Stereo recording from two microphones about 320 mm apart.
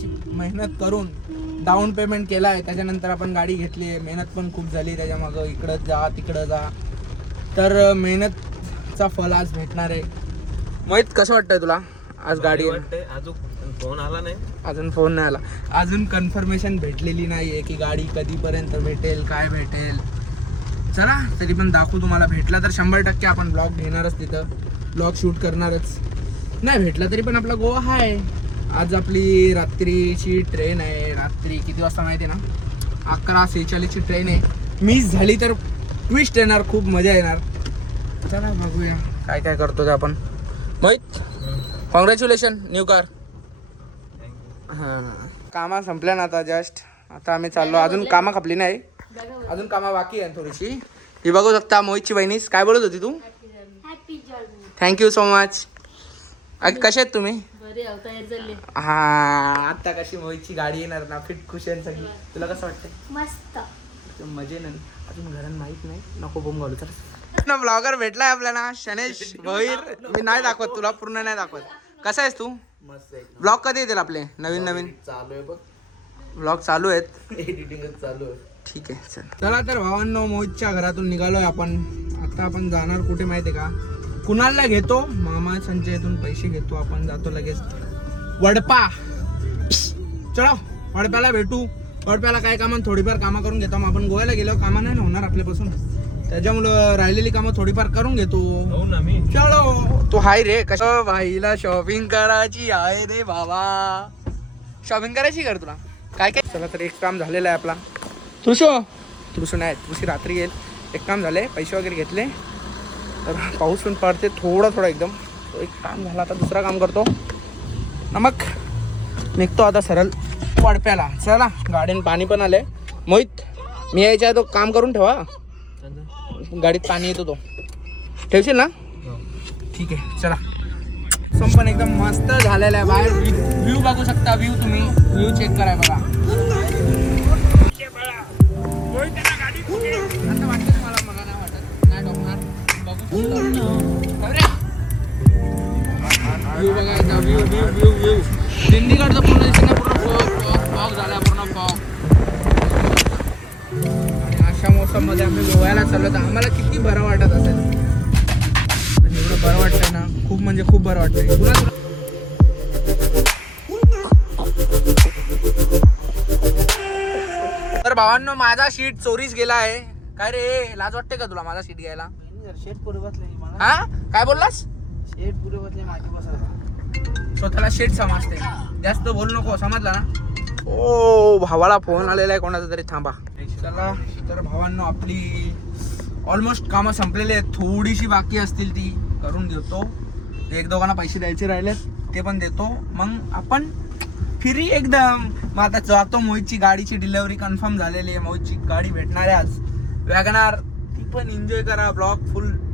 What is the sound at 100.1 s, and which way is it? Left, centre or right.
Speech, centre.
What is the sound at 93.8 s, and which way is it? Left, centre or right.
Speech, left.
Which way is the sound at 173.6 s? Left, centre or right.
Centre.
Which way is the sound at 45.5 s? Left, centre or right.
Centre.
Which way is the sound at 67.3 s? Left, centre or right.
Right.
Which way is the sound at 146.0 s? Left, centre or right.
Centre.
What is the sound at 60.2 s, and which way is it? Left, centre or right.
Speech, centre.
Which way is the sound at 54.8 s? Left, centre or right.
Centre.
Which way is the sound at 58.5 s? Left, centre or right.
Centre.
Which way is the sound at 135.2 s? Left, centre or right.
Centre.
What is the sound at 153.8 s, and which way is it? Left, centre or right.
Speech, centre.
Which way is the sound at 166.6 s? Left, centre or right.
Centre.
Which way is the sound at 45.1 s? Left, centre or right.
Centre.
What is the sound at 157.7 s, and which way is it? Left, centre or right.
Music, centre.